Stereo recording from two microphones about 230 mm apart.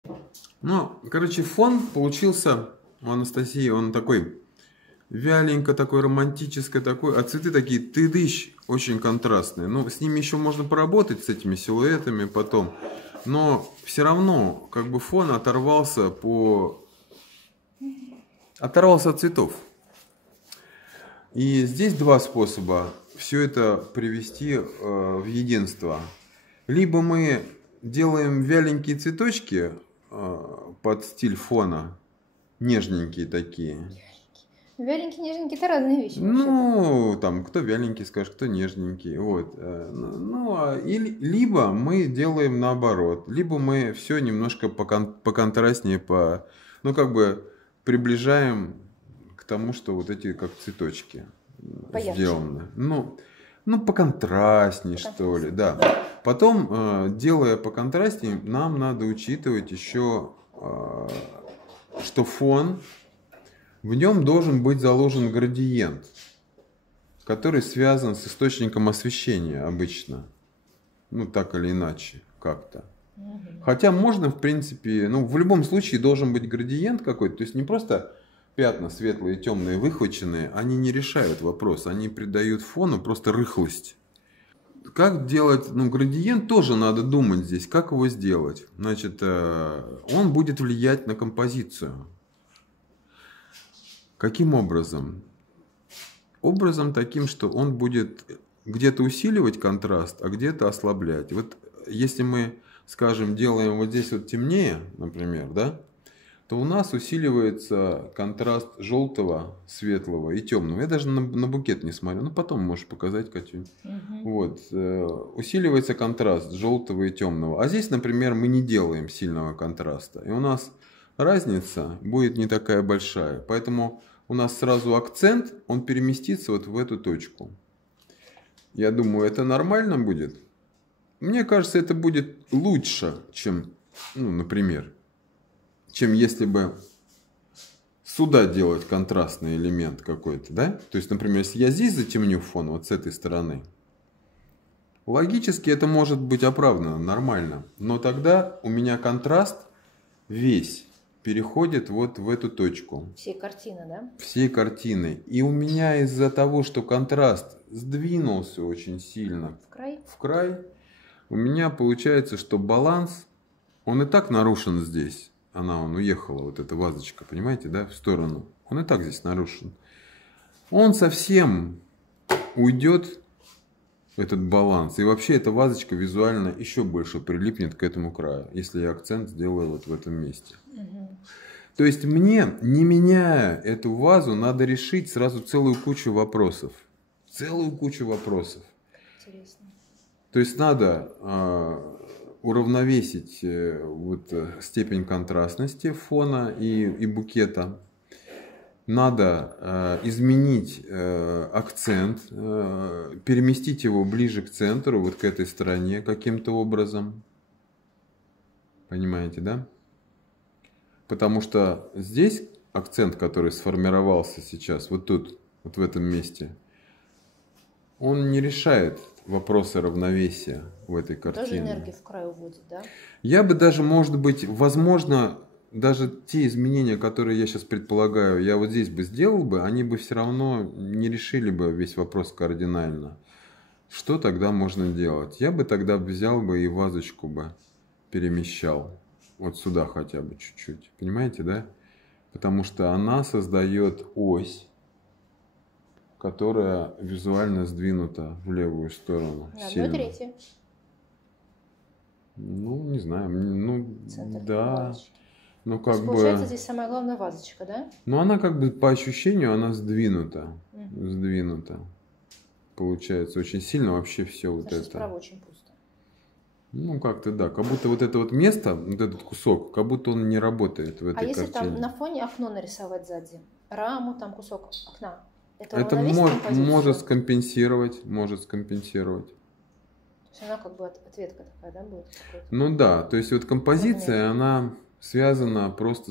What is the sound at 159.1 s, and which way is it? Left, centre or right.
Speech, left.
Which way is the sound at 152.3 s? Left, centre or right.
Left.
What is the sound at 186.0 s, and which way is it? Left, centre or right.
Speech, left.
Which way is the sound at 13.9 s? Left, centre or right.
Left.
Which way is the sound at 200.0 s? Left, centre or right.
Left.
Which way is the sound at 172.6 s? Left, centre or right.
Left.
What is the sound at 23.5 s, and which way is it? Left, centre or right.
Speech, left.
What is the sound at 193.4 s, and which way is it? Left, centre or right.
Speech, left.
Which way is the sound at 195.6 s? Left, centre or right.
Left.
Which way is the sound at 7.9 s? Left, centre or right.
Left.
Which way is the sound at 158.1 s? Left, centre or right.
Left.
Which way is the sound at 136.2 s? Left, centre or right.
Left.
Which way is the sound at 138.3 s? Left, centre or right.
Left.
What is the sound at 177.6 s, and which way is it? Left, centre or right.
Speech, left.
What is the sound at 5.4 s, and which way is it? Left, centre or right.
Speech, left.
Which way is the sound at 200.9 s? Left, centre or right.
Left.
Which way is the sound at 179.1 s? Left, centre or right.
Left.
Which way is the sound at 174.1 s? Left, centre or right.
Left.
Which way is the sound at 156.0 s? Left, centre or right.
Left.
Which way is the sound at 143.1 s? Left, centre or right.
Left.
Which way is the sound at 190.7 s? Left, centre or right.
Left.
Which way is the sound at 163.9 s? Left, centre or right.
Left.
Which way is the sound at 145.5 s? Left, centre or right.
Left.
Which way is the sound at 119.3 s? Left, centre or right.
Left.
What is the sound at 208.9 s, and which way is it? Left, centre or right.
Speech, left.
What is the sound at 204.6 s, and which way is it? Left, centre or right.
Speech, left.